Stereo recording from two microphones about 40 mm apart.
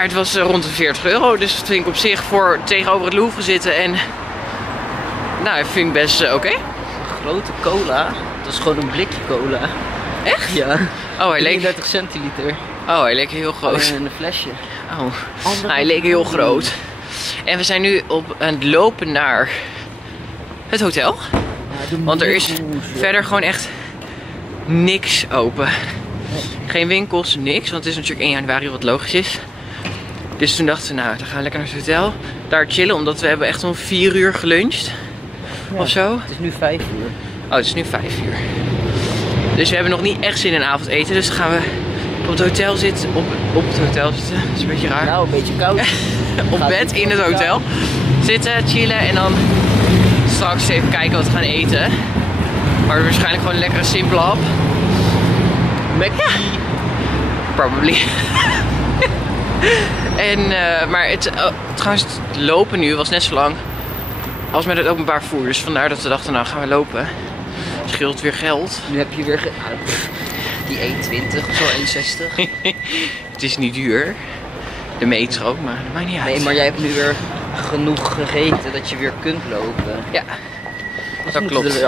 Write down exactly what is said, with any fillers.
Het was rond de veertig euro, dus dat vind ik op zich voor tegenover het Louvre zitten en nou, vind ik best uh, oké. Okay. Grote cola, dat is gewoon een blikje cola. Echt? Ja. Oh, hij leek drieëndertig centiliter. Oh, hij leek heel groot. En een flesje. Oh, nou, hij leek heel groot. En we zijn nu op aan het lopen naar het hotel. Ja, want er is verder gewoon echt niks open. Geen winkels, niks, want het is natuurlijk één januari wat logisch is. Dus toen dachten we, nou, dan gaan we lekker naar het hotel. Daar chillen, omdat we hebben echt om vier uur geluncht. Ja, of zo. Het is nu vijf uur. Oh, het is nu vijf uur. Dus we hebben nog niet echt zin in avondeten. Dus dan gaan we op het hotel zitten. Op, op het hotel zitten. Dat is een beetje raar. Nou, een beetje koud. Op bed in het hotel. Zitten, chillen en dan straks even kijken wat we gaan eten. Maar waarschijnlijk gewoon een lekkere simpele hap. Mackie. Probably. En, uh, maar het, uh, trouwens, het lopen nu was net zo lang als met het openbaar vervoer. Dus vandaar dat we dachten, nou gaan we lopen. Scheelt weer geld. Nu heb je weer ge uh, die één twintig of zo, één zestig. Het is niet duur. De metro, maar dat maakt niet uit. Nee, maar jij hebt nu weer genoeg gegeten dat je weer kunt lopen. Ja, dat, dat klopt. Er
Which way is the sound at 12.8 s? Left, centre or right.
Centre.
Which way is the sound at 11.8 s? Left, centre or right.
Right.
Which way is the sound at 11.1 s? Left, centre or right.
Centre.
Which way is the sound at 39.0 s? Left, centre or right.
Centre.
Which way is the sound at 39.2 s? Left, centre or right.
Centre.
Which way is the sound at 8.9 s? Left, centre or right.
Right.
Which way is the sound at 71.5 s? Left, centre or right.
Left.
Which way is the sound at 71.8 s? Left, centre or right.
Centre.